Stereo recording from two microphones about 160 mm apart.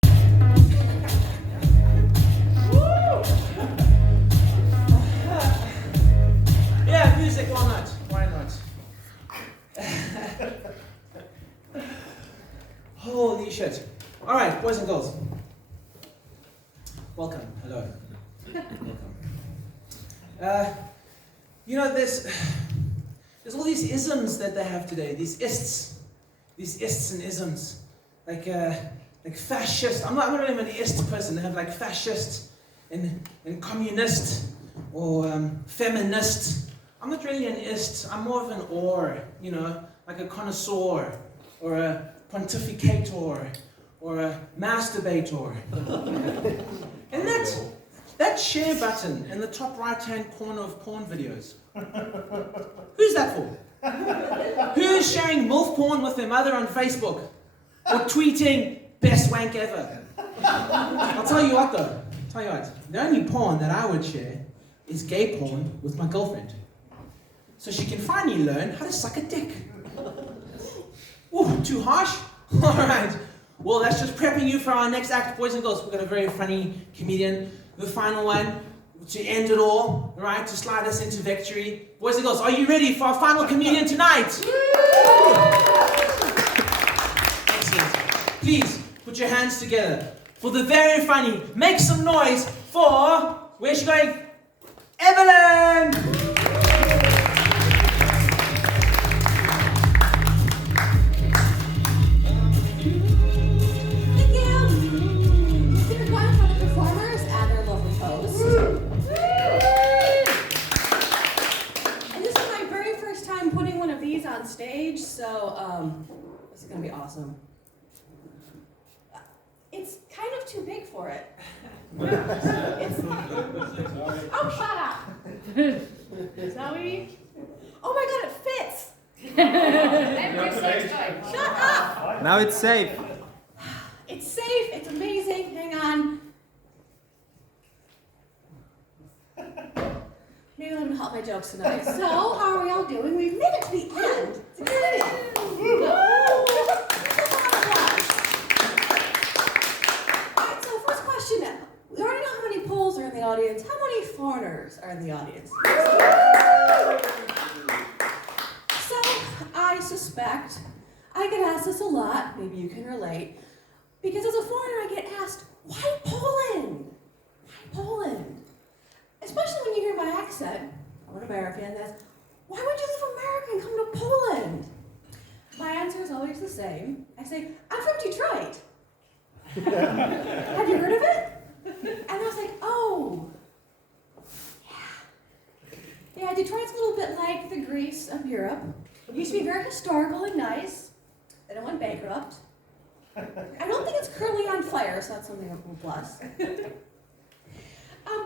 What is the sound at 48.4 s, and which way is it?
Speech, centre (ahead or behind).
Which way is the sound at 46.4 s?
15° left (ahead or behind).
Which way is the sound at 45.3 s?
30° right (ahead or behind).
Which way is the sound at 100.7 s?
40° left (ahead or behind).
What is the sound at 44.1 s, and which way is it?
Speech, centre (ahead or behind).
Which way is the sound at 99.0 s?
25° right (ahead or behind).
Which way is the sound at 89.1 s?
Centre (ahead or behind).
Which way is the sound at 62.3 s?
Centre (ahead or behind).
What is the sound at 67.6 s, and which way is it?
Speech, centre (ahead or behind).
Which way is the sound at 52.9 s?
Centre (ahead or behind).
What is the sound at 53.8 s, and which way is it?
Speech, 55° left (ahead or behind).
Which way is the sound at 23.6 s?
Centre (ahead or behind).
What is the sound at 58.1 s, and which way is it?
Speech, centre (ahead or behind).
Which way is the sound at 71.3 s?
Centre (ahead or behind).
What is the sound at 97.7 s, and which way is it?
Music, 70° left (ahead or behind).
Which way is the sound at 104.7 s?
40° right (ahead or behind).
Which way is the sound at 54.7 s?
Centre (ahead or behind).